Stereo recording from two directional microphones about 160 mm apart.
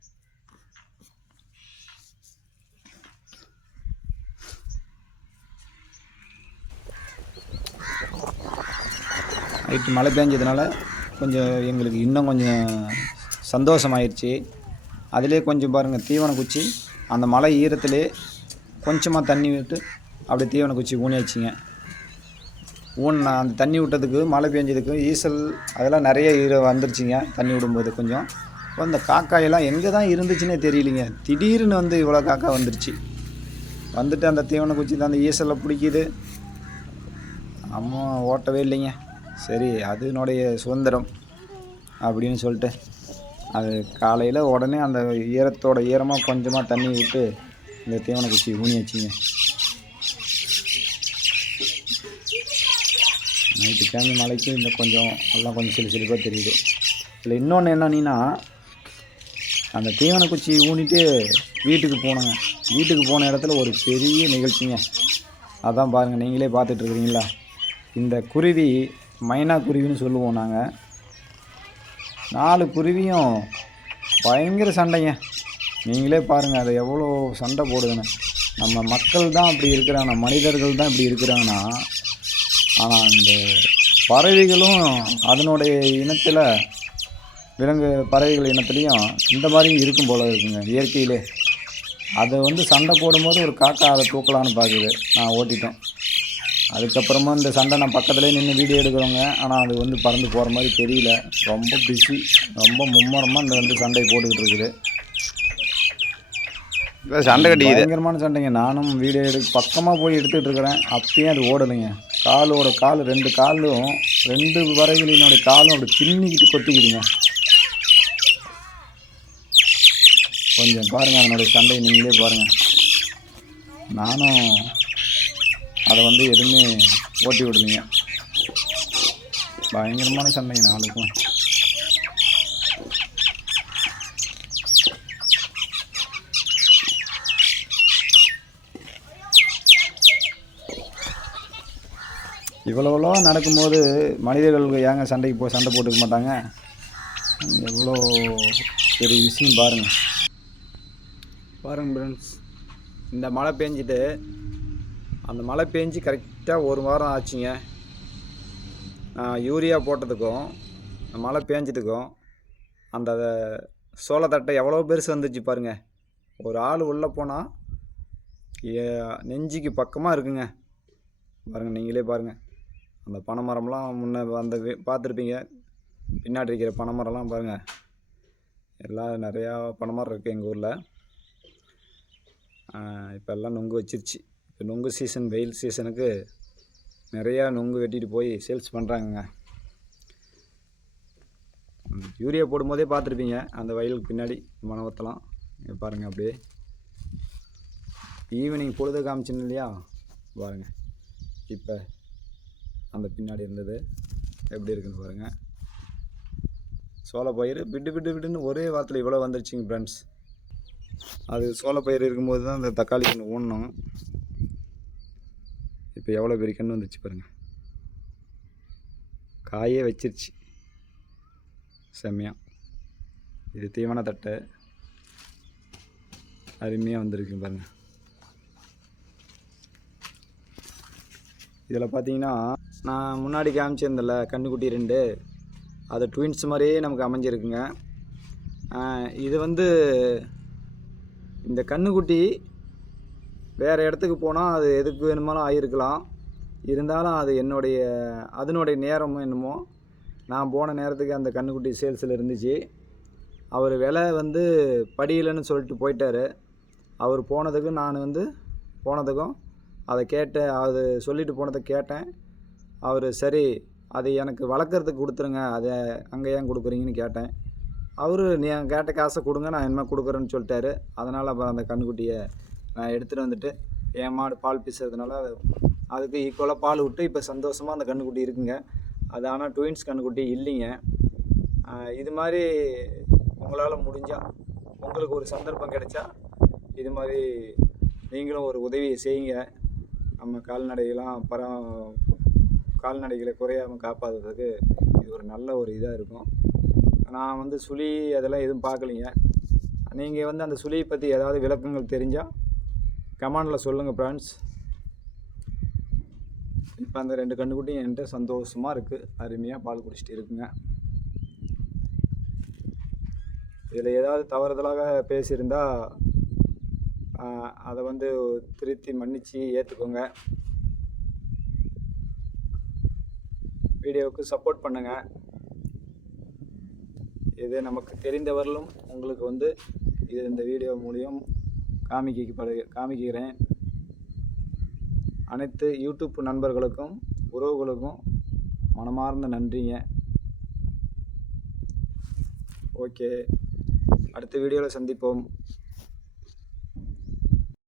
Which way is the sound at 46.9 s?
10° right (ahead or behind).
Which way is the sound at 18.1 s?
20° left (ahead or behind).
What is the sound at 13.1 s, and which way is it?
Crow, 10° right (ahead or behind).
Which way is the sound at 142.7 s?
10° left (ahead or behind).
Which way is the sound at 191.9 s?
10° right (ahead or behind).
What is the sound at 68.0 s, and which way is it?
Speech, 5° right (ahead or behind).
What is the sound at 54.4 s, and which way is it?
Speech, 20° right (ahead or behind).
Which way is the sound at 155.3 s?
Centre (ahead or behind).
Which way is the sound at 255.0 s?
Centre (ahead or behind).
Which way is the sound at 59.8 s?
15° right (ahead or behind).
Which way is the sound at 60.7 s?
5° left (ahead or behind).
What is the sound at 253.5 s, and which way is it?
Speech, 5° left (ahead or behind).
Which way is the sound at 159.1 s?
Centre (ahead or behind).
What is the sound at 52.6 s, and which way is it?
Bird, 20° right (ahead or behind).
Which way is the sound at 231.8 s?
10° left (ahead or behind).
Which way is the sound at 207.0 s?
5° right (ahead or behind).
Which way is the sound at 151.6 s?
10° left (ahead or behind).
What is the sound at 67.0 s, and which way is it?
Speech, 15° right (ahead or behind).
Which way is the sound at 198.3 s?
15° right (ahead or behind).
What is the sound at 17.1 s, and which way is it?
Speech, 5° left (ahead or behind).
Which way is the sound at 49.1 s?
15° right (ahead or behind).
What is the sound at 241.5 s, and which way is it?
Speech, 5° right (ahead or behind).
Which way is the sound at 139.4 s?
15° right (ahead or behind).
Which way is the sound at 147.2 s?
10° right (ahead or behind).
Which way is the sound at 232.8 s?
5° right (ahead or behind).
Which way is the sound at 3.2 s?
5° left (ahead or behind).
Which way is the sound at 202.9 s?
30° right (ahead or behind).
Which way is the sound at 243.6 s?
Centre (ahead or behind).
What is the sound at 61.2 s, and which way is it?
Speech, 10° right (ahead or behind).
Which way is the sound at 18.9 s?
Centre (ahead or behind).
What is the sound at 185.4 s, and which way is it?
Speech, centre (ahead or behind).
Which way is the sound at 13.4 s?
Centre (ahead or behind).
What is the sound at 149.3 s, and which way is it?
Speech, 5° left (ahead or behind).